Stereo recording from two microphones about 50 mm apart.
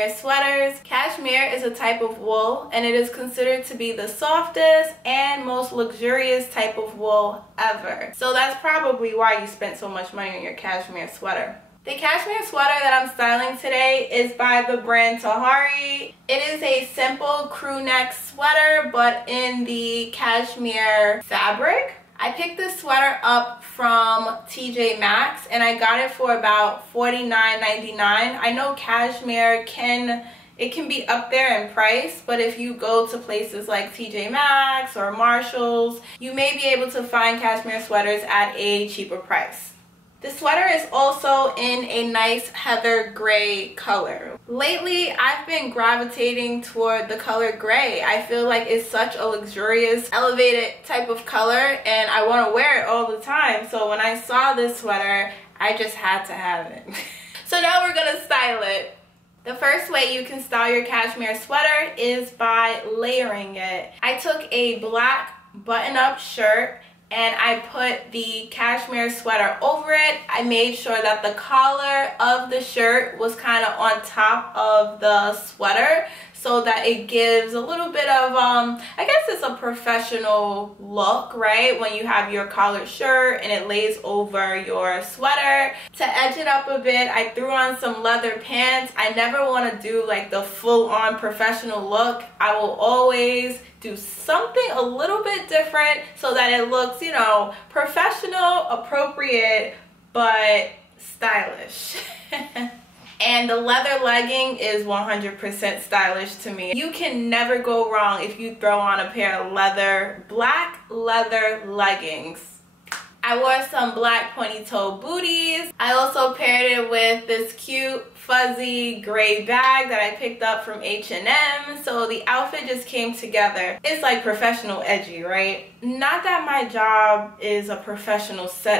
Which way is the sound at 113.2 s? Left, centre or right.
Centre.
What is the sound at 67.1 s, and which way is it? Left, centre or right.
Speech, centre.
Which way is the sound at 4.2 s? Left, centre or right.
Centre.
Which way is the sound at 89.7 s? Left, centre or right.
Centre.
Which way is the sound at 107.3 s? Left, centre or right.
Centre.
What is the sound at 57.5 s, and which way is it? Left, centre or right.
Speech, centre.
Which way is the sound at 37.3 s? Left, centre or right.
Centre.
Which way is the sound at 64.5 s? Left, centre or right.
Centre.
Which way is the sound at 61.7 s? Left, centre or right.
Centre.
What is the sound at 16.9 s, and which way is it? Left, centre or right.
Speech, centre.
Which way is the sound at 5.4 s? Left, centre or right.
Centre.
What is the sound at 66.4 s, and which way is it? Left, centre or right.
Speech, centre.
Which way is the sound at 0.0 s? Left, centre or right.
Centre.